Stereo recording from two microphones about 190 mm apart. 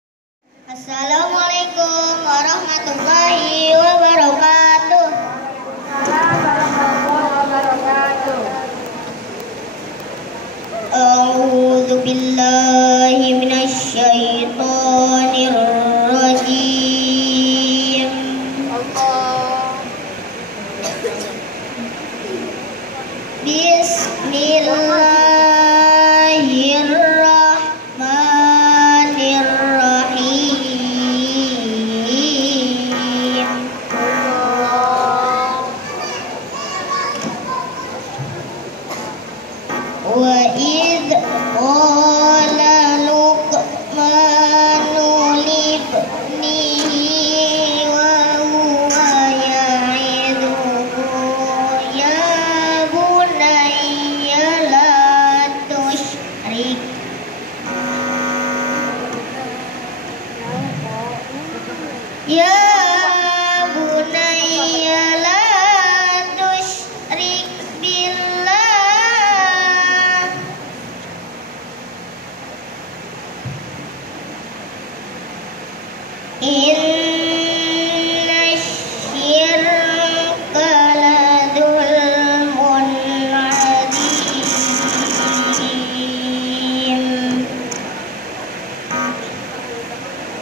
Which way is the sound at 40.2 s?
40° right (ahead or behind).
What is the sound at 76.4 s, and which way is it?
Music, 35° right (ahead or behind).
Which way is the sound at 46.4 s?
40° right (ahead or behind).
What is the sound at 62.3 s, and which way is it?
Child singing, 40° right (ahead or behind).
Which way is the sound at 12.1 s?
40° right (ahead or behind).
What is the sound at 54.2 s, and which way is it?
Child singing, 40° right (ahead or behind).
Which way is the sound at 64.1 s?
35° right (ahead or behind).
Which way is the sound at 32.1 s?
40° right (ahead or behind).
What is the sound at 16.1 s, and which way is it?
Music, 40° right (ahead or behind).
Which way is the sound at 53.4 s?
40° right (ahead or behind).